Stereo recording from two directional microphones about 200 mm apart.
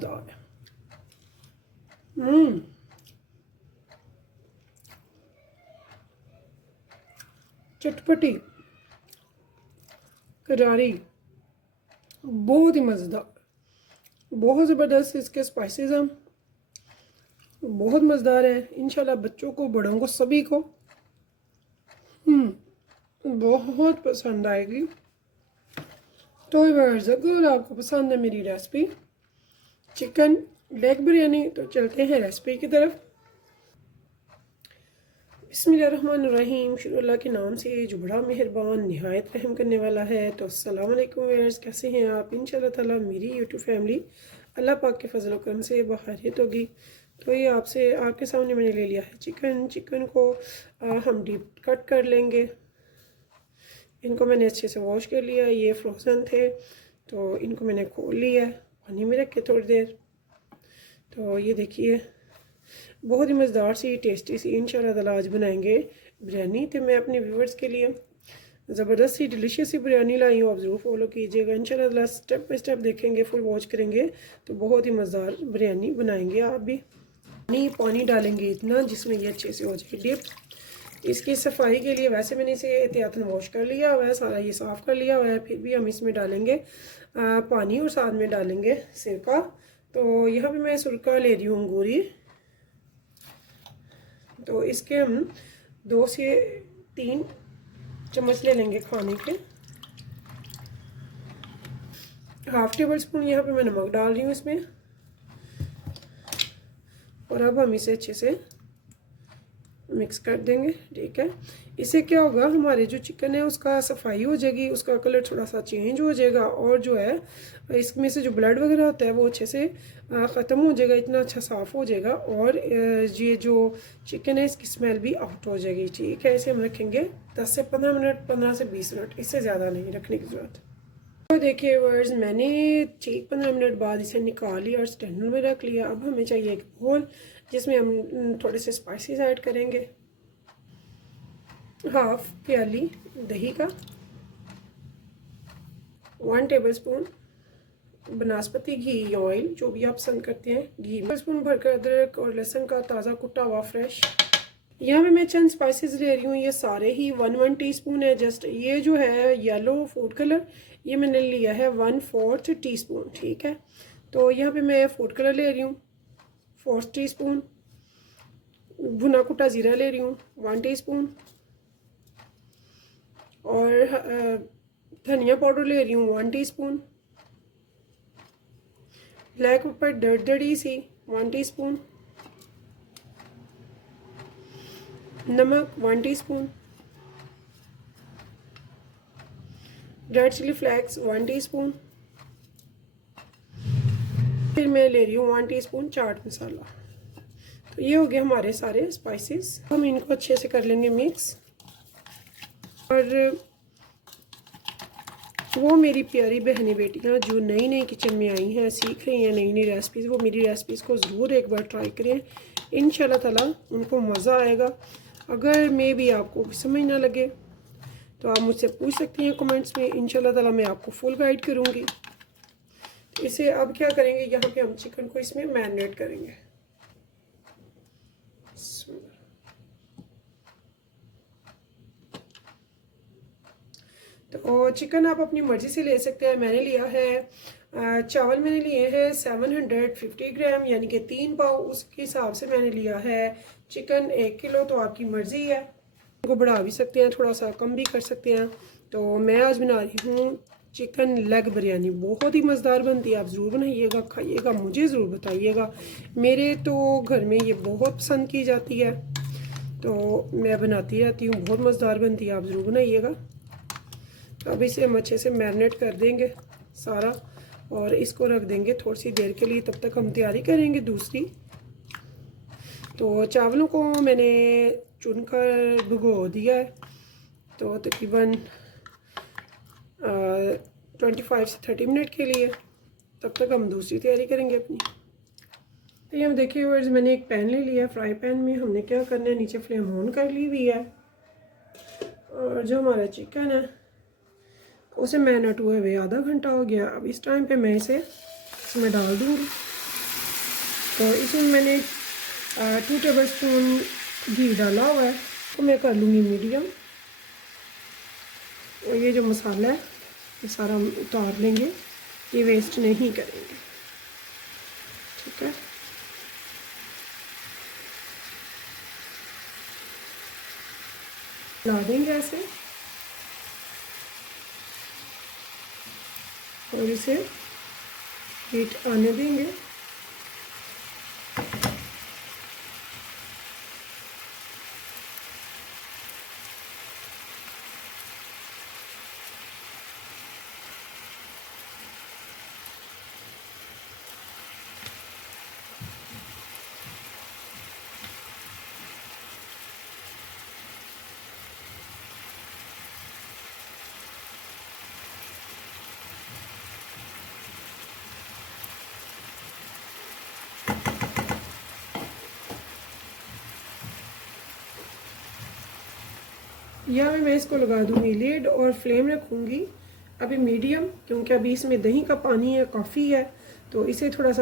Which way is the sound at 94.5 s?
50° right (ahead or behind).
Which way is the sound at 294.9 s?
55° right (ahead or behind).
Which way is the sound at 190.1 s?
40° right (ahead or behind).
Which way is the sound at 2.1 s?
35° right (ahead or behind).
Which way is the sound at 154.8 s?
45° right (ahead or behind).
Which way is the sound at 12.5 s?
45° right (ahead or behind).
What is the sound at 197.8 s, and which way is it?
A woman's voice, 40° right (ahead or behind).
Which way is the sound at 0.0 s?
45° right (ahead or behind).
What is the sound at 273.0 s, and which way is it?
Speech, 45° right (ahead or behind).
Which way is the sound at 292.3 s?
25° right (ahead or behind).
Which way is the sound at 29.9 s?
40° right (ahead or behind).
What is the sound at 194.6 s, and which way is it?
A woman's voice, 45° right (ahead or behind).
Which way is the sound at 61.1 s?
45° right (ahead or behind).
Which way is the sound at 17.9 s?
50° right (ahead or behind).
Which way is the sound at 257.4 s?
45° right (ahead or behind).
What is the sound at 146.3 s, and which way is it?
A woman's voice, 50° right (ahead or behind).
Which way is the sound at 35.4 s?
45° right (ahead or behind).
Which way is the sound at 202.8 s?
45° right (ahead or behind).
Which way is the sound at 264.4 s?
45° right (ahead or behind).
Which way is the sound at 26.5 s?
40° right (ahead or behind).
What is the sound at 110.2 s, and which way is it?
A woman's voice, 50° right (ahead or behind).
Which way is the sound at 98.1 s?
35° right (ahead or behind).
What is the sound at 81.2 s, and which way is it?
Speech, 50° right (ahead or behind).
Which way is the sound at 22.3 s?
40° right (ahead or behind).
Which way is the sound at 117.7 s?
50° right (ahead or behind).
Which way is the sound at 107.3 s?
45° right (ahead or behind).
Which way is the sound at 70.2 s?
45° right (ahead or behind).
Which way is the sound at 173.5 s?
40° right (ahead or behind).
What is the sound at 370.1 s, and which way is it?
Speech, 50° right (ahead or behind).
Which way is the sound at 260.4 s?
45° right (ahead or behind).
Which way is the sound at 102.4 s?
45° right (ahead or behind).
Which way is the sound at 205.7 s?
40° right (ahead or behind).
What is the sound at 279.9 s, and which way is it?
Speech, 40° right (ahead or behind).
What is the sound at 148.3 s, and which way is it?
A woman's voice, 50° right (ahead or behind).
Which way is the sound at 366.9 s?
50° right (ahead or behind).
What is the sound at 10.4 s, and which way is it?
Speech, 40° right (ahead or behind).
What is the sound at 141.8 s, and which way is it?
A woman's voice, 45° right (ahead or behind).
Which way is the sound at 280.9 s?
40° right (ahead or behind).